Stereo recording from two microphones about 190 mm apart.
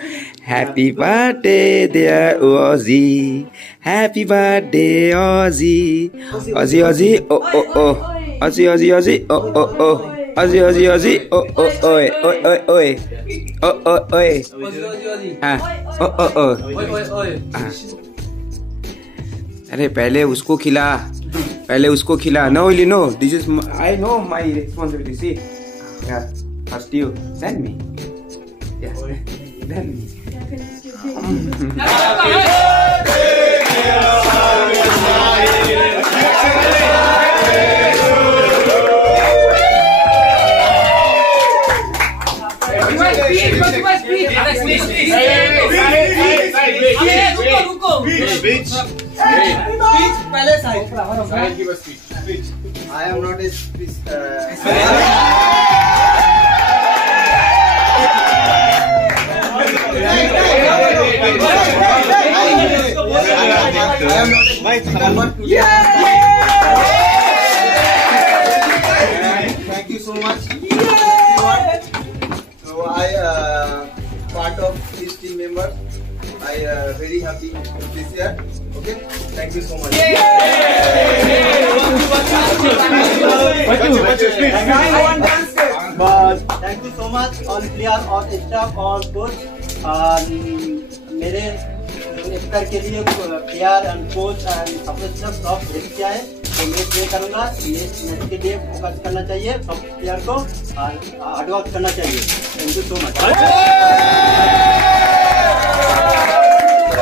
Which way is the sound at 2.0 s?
5° right (ahead or behind).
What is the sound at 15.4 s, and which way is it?
Mantra, centre (ahead or behind).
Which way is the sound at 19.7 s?
5° left (ahead or behind).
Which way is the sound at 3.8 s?
5° right (ahead or behind).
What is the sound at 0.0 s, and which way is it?
Speech, 10° right (ahead or behind).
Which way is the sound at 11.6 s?
15° left (ahead or behind).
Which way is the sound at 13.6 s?
5° left (ahead or behind).